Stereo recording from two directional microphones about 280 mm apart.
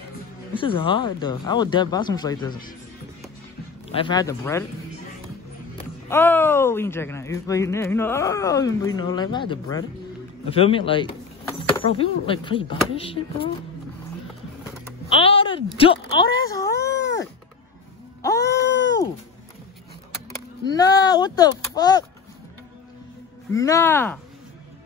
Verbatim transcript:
This is hard though. I would dead buy some like this. If I had the bread. Oh, we ain't checking that. You know, oh, you know, like if I had the bread. You feel me? Like, bro, people like play buy this shit, bro. Oh, the do oh, that's hard. Oh, nah, what the fuck? Nah.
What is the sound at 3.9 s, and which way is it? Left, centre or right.
Speech, centre.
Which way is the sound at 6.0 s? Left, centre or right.
Centre.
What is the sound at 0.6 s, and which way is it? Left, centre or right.
Speech, centre.